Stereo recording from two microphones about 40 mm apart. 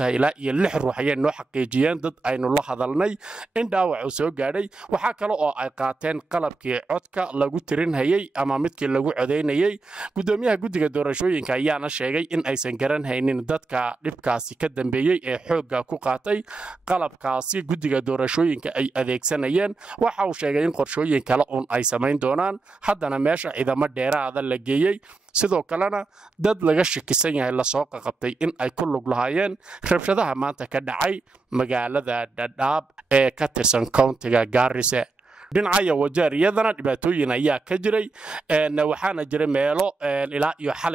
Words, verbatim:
ilaa iyo lix ruux ayay noo xaqiijiyeen dad aynu la hadalnay in dhaawac uu soo gaadhay waxa kale oo ay qaateen qalabkii codka lagu tirinayay ama midkii lagu codeynayay gudoomiyaha guddiga doorashooyinka ayaana sheegay in aysan garan haynin dadka dhibkaasi ka dambeeyay ee xoogga ku qaatay qalabkaasi guddiga doorashooyinka ay adeegsanayeen waxa uu sheegay in qorshooyin kale oo ay sameyn doonaan haddana meesha ciidamo dheeraada la geeyay sidoo kalena dad laga shakisan yahay la soo qabtay in ay ku lug lahaayeen rabshadaha maanta ka dhacay magaalada Dadaab ee ka tirsan countiga Garissa dhinaca wajaariyadana dhibaatooyin ayaa ka jiray waxaana jiray meelo ilaa iyo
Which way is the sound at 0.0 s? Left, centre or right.
Right.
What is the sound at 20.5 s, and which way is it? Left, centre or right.
Speech, right.